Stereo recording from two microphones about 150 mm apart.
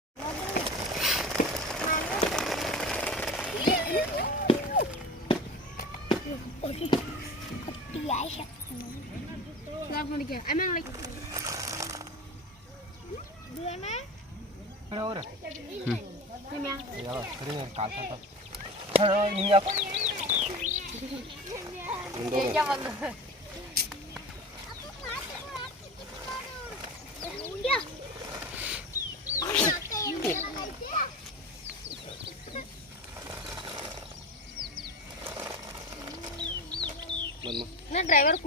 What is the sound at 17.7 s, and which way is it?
Sheep, 40° right (ahead or behind).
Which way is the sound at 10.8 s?
20° right (ahead or behind).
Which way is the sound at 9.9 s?
85° left.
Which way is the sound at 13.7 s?
50° left (ahead or behind).